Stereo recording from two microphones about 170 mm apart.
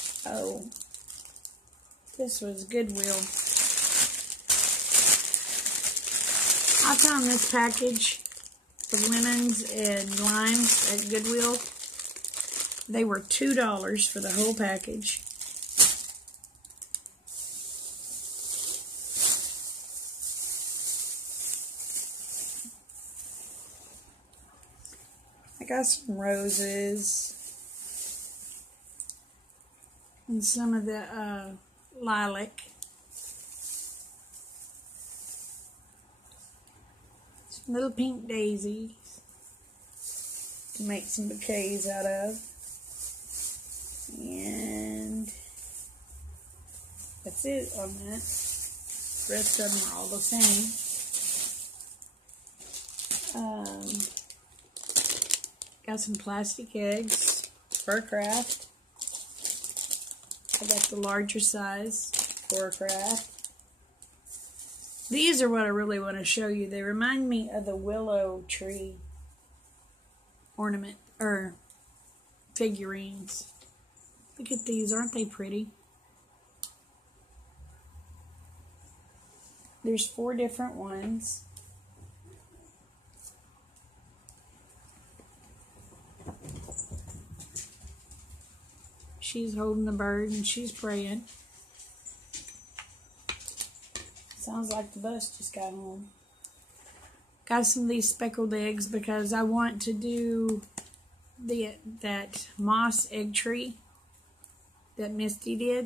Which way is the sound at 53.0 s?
35° right (ahead or behind).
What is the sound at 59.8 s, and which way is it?
Typewriter, 30° right (ahead or behind).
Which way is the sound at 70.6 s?
Centre (ahead or behind).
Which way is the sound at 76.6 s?
25° right (ahead or behind).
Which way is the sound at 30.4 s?
Centre (ahead or behind).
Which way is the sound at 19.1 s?
25° right (ahead or behind).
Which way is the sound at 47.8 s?
15° right (ahead or behind).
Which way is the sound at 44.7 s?
10° right (ahead or behind).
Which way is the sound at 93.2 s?
25° right (ahead or behind).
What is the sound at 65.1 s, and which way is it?
Speech, centre (ahead or behind).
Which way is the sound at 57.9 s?
Centre (ahead or behind).